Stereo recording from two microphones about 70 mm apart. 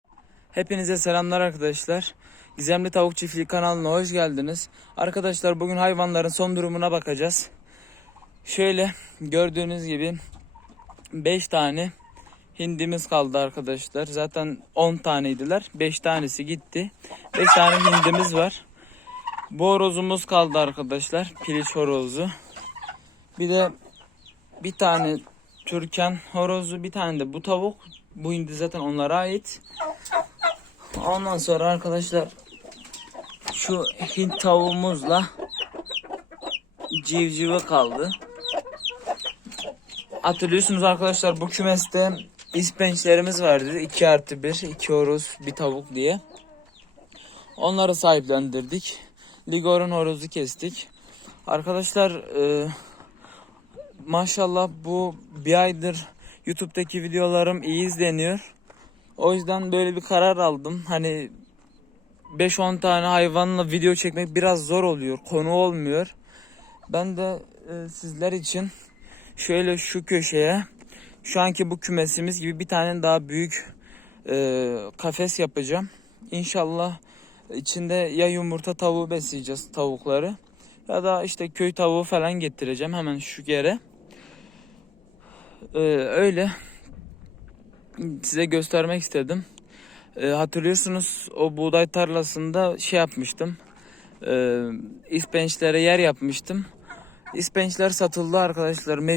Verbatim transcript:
Hepinize selamlar arkadaşlar. Gizemli Tavuk Çiftliği kanalına hoş geldiniz. Arkadaşlar bugün hayvanların son durumuna bakacağız. Şöyle gördüğünüz gibi beş tane hindimiz kaldı arkadaşlar. Zaten on taneydiler. beş tanesi gitti. beş tane hindimiz var. Bu horozumuz kaldı arkadaşlar. Piliç horozu. Bir de bir tane Türkan horozu, bir tane de bu tavuk. Bu hindi zaten onlara ait. Ondan sonra arkadaşlar şu Hint tavuğumuzla civcivi kaldı. Hatırlıyorsunuz arkadaşlar, bu kümeste ispençlerimiz vardı. iki artı bir, iki horoz, bir tavuk diye. Onları sahiplendirdik. Ligor'un horozu kestik. Arkadaşlar e, maşallah bu bir aydır YouTube'daki videolarım iyi izleniyor. O yüzden böyle bir karar aldım. Hani beş on tane hayvanla video çekmek biraz zor oluyor. Konu olmuyor. Ben de e, sizler için şöyle şu köşeye, şu anki bu kümesimiz gibi bir tane daha büyük e, kafes yapacağım. İnşallah içinde ya yumurta tavuğu besleyeceğiz, tavukları. Ya da işte köy tavuğu falan getireceğim hemen şu yere. E, öyle. Size göstermek istedim. E, hatırlıyorsunuz o buğday tarlasında şey yapmıştım. E, ispençlere yer yapmıştım. İspençler satıldı arkadaşlar.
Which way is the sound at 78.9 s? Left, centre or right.
Right.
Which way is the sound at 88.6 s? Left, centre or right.
Right.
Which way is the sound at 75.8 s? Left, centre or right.
Right.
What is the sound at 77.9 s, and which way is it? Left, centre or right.
Speech, right.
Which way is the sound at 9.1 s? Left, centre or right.
Right.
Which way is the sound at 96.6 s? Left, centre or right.
Right.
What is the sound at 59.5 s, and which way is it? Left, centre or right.
Speech, right.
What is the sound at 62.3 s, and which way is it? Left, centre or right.
Speech, right.